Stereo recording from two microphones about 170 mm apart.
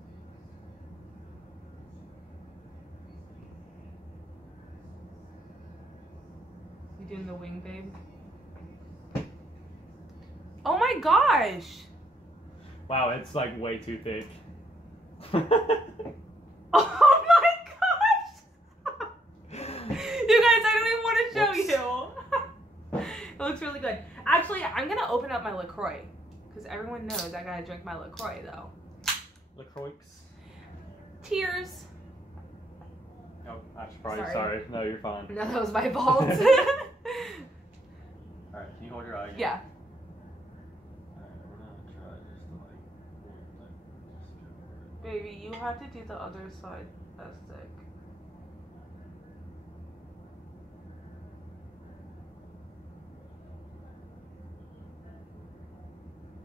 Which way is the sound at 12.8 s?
35° left (ahead or behind).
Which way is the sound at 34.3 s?
25° left (ahead or behind).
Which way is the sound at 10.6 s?
Centre (ahead or behind).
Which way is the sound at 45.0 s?
Centre (ahead or behind).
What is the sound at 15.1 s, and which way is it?
Chuckle, 35° left (ahead or behind).